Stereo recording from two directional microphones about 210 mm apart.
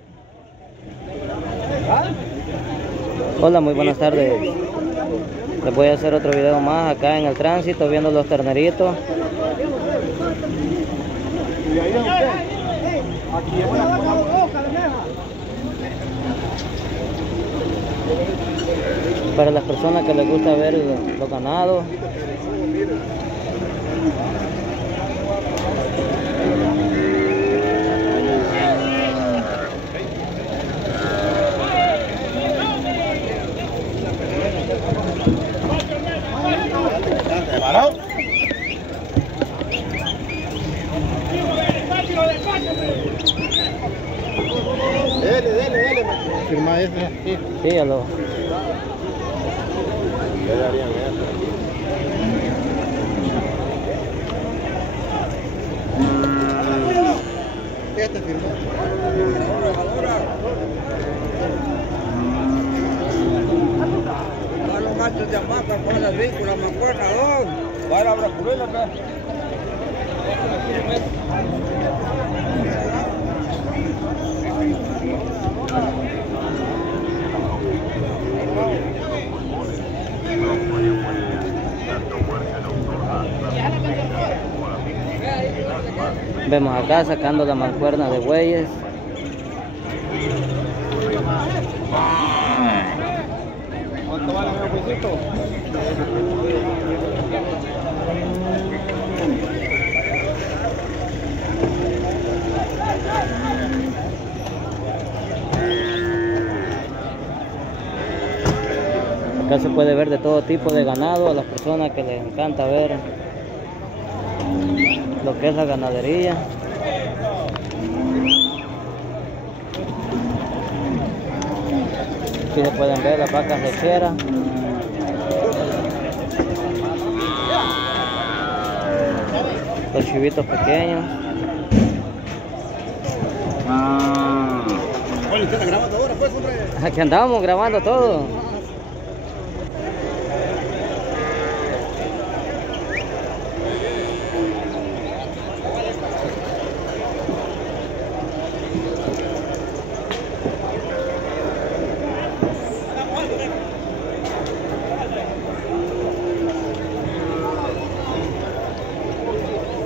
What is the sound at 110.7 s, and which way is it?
Speech, 25° right (ahead or behind).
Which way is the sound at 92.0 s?
30° left (ahead or behind).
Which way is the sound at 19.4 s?
15° right (ahead or behind).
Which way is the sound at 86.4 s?
15° right (ahead or behind).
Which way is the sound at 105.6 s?
50° left (ahead or behind).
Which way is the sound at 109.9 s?
10° right (ahead or behind).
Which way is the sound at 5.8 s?
5° right (ahead or behind).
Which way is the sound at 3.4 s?
5° right (ahead or behind).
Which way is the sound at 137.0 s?
Centre (ahead or behind).